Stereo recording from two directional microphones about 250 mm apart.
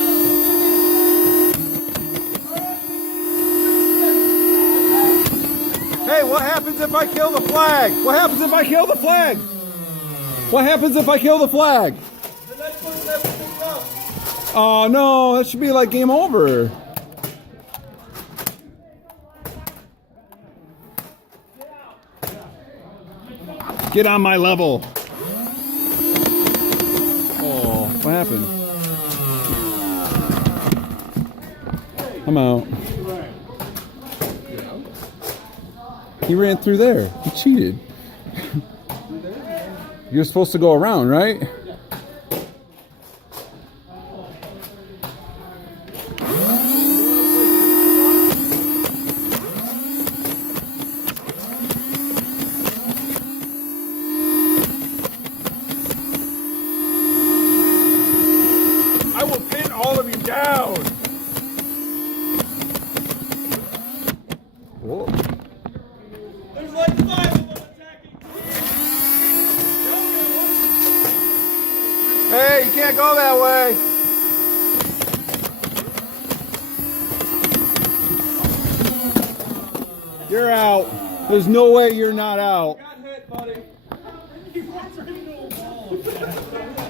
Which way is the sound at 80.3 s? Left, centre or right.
Left.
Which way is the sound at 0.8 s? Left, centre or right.
Centre.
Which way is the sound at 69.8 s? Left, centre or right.
Centre.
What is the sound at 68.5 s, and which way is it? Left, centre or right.
Vehicle, centre.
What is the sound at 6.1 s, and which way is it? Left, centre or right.
Speech, centre.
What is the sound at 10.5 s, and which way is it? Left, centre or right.
Speech, left.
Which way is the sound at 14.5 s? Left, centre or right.
Left.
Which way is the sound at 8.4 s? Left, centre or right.
Left.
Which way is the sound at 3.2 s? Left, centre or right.
Centre.